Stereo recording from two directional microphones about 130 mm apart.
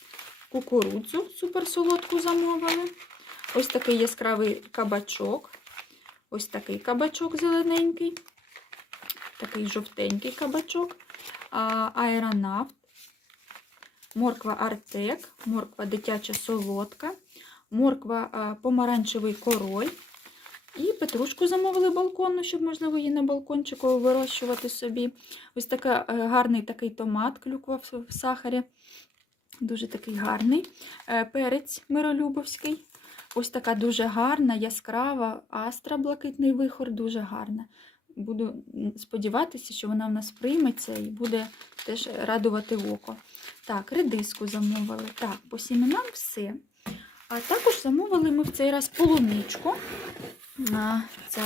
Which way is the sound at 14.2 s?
40° left (ahead or behind).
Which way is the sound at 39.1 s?
40° left (ahead or behind).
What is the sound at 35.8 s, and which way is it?
Speech, 55° left (ahead or behind).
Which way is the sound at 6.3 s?
40° left (ahead or behind).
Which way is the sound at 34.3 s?
40° left (ahead or behind).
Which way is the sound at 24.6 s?
45° left (ahead or behind).